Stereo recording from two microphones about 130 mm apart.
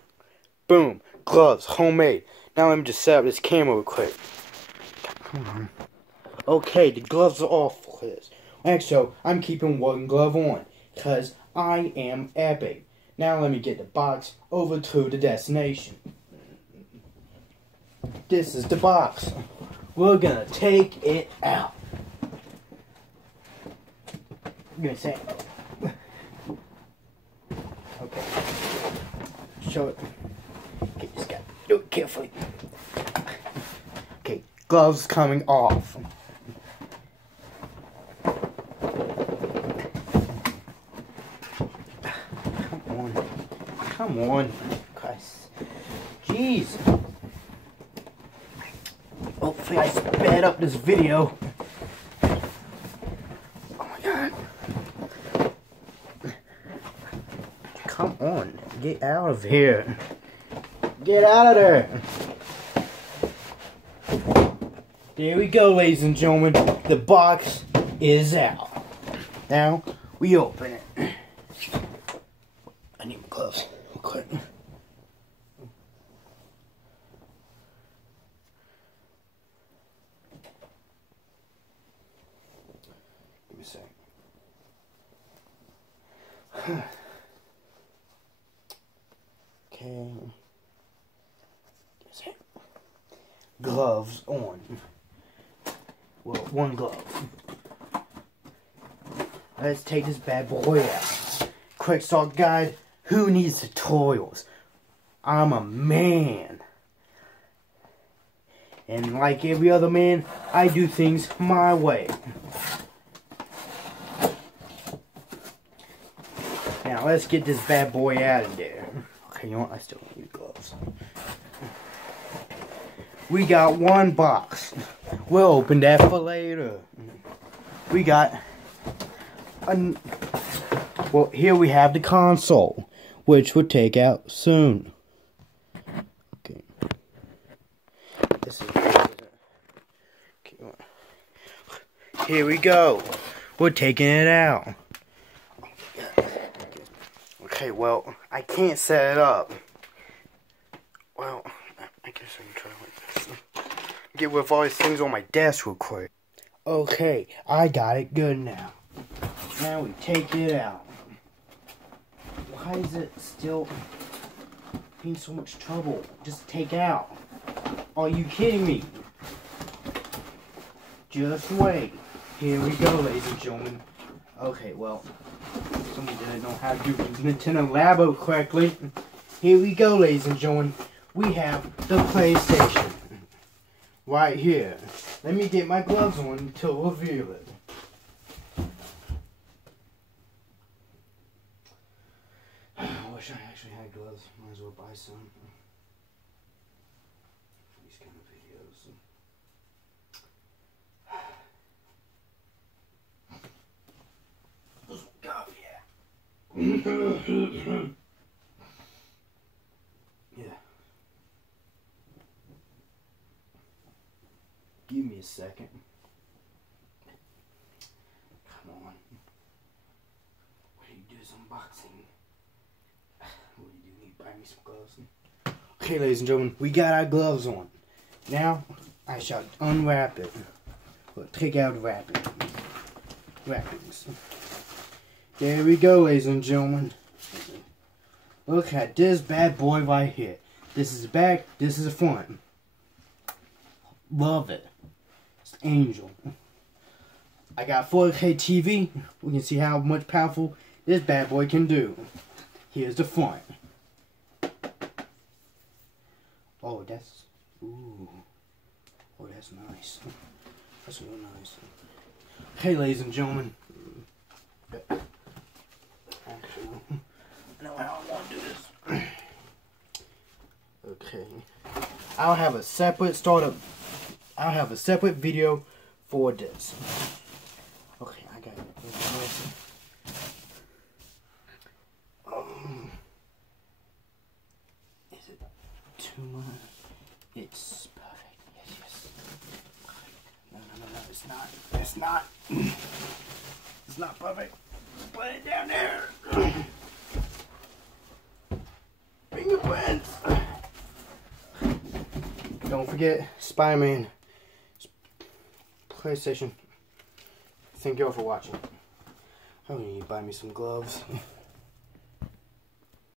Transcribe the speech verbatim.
Boom. Gloves. Homemade. Now let me just set up this camera real quick. Come on. Okay, the gloves are off for this. And so, I'm keeping one glove on. Because I am epic. Now let me get the box over to the destination. This is the box. We're gonna take it out. I'm gonna say, okay, show it. Okay, just gotta do it carefully. Okay, gloves coming off. Come on, come on, Christ, jeez. Hopefully I sped up this video. Oh my god. Come on, get out of here. Get out of there. There we go, ladies and gentlemen. The box is out. Now, we open it. I need my gloves. Okay. Give me a second. Okay. Gloves on. Well, one glove. Let's take this bad boy out. Quick start guide. Who needs tutorials? I'm a man. And like every other man, I do things my way. Now, let's get this bad boy out of there. Okay, you know what? I still need gloves. We got one box. We'll open that for later. We got... An, well, here we have the console, which we'll take out soon. Okay. This is... Okay. Here we go. We're taking it out. Okay, well, I can't set it up. Well, I guess I can try like this. Get with all these things on my desk real quick. Okay, I got it good now. Now we take it out. Why is it still being so much trouble? Just take it out. Are you kidding me? Just wait. Here we go, ladies and gentlemen. Okay, well, somebody didn't know how to do Nintendo Labo correctly. Here we go, ladies and gentlemen. We have the PlayStation right here. Let me get my gloves on to reveal it. I wish I actually had gloves. Might as well buy some for these kind of videos. Oh, yeah. Yeah. Give me a second. Come on. What do you do this unboxing? What do you do? You buy me some gloves? Okay, ladies and gentlemen, we got our gloves on. Now, I shall unwrap it. We'll take out the wrapping. wrappings. There we go, ladies and gentlemen. Look at this bad boy right here. This is the back, this is the front. Love it. It's an angel. I got four K T V. We can see how much powerful this bad boy can do. Here's the front. Oh, that's... Ooh. Oh, that's nice. That's real nice. Okay, ladies and gentlemen. Actually, no, I don't want to do this. Okay. I'll have a separate startup. I'll have a separate video for this. Okay, I got it. Um, is it too much? It's perfect. Yes, yes. No, no, no, no. It's not. It's not. It's not perfect. Put it down there. Fingerprints. Don't forget Spider-Man PlayStation. Thank you all for watching. I need to buy me some gloves.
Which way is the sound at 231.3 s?
20° right (ahead or behind).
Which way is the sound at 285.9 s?
40° left (ahead or behind).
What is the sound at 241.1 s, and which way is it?
Speech, 30° right (ahead or behind).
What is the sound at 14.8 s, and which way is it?
Speech, 20° right (ahead or behind).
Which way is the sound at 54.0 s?
5° right (ahead or behind).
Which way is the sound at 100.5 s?
35° right (ahead or behind).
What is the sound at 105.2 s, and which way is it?
Speech, 10° right (ahead or behind).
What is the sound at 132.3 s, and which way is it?
Speech, 35° right (ahead or behind).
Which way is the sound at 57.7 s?
20° right (ahead or behind).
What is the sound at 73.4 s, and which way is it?
Burping, 50° right (ahead or behind).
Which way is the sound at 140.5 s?
5° left (ahead or behind).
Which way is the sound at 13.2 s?
50° right (ahead or behind).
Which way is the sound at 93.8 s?
20° right (ahead or behind).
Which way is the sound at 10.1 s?
45° right (ahead or behind).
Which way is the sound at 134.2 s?
35° right (ahead or behind).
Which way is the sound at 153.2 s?
65° left (ahead or behind).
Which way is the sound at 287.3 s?
55° left (ahead or behind).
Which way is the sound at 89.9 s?
25° right (ahead or behind).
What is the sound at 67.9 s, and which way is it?
Speech, 45° right (ahead or behind).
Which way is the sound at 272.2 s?
10° left (ahead or behind).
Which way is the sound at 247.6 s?
45° right (ahead or behind).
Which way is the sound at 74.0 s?
40° right (ahead or behind).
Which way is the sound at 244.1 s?
30° right (ahead or behind).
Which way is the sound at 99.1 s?
10° right (ahead or behind).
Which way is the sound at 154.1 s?
10° left (ahead or behind).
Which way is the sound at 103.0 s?
10° right (ahead or behind).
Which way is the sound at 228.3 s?
55° right (ahead or behind).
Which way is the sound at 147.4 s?
Centre (ahead or behind).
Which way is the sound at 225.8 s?
25° right (ahead or behind).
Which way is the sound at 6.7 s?
10° right (ahead or behind).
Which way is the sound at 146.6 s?
20° left (ahead or behind).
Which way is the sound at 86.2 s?
30° right (ahead or behind).